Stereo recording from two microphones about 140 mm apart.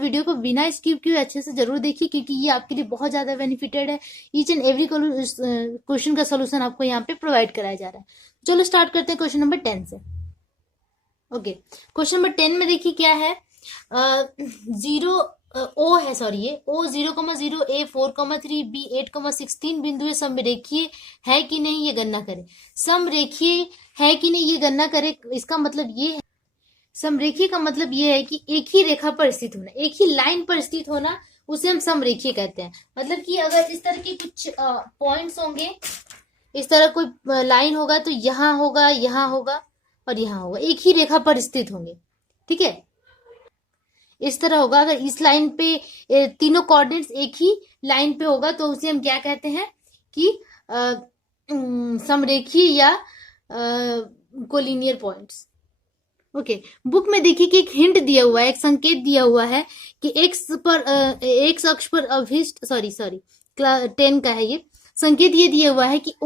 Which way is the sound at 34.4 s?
65° left (ahead or behind).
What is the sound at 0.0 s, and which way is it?
A woman's voice, 15° left (ahead or behind).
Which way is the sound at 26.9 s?
15° left (ahead or behind).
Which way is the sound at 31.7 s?
20° left (ahead or behind).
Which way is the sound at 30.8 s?
40° left (ahead or behind).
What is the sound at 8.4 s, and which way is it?
A woman's voice, 30° left (ahead or behind).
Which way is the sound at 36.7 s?
25° left (ahead or behind).